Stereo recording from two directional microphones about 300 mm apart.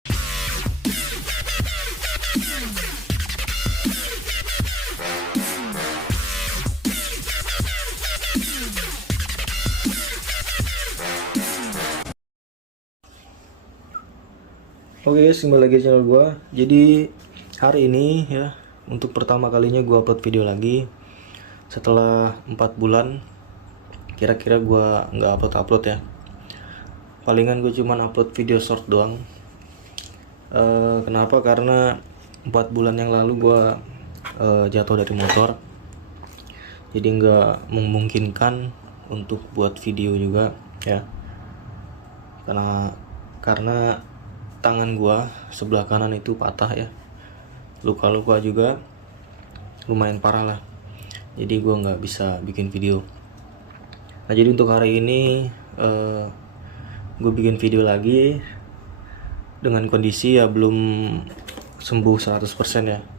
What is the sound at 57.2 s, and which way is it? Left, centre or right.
Speech, right.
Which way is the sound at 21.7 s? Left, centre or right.
Right.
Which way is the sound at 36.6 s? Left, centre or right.
Right.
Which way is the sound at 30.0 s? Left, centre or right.
Right.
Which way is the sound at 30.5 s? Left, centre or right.
Right.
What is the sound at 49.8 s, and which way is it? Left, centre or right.
Speech, right.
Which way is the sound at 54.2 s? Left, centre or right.
Right.